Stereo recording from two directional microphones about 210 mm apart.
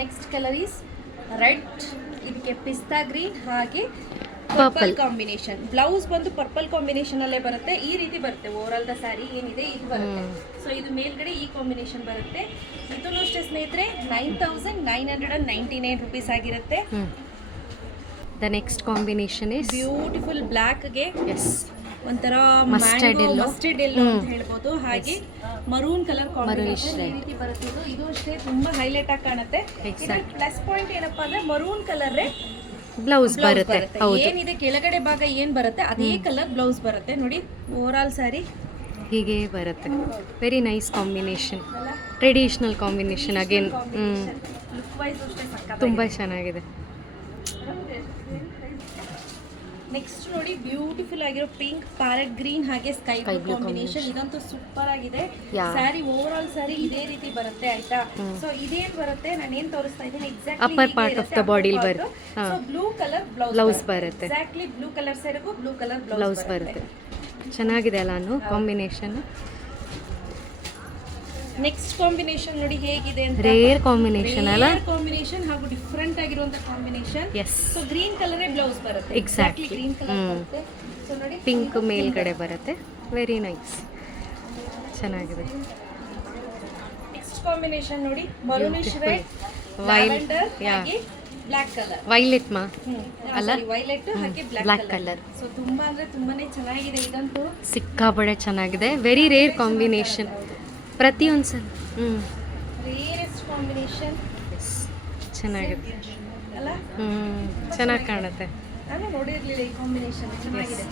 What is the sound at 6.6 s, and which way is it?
A woman's voice, 30° right (ahead or behind).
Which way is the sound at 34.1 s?
55° right (ahead or behind).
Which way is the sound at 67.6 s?
5° left (ahead or behind).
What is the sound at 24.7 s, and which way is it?
A woman's voice, 60° right (ahead or behind).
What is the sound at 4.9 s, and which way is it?
A woman's voice, 50° right (ahead or behind).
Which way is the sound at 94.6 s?
10° left (ahead or behind).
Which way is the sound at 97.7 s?
5° left (ahead or behind).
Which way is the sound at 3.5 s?
15° right (ahead or behind).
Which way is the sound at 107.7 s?
Centre (ahead or behind).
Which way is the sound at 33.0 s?
5° left (ahead or behind).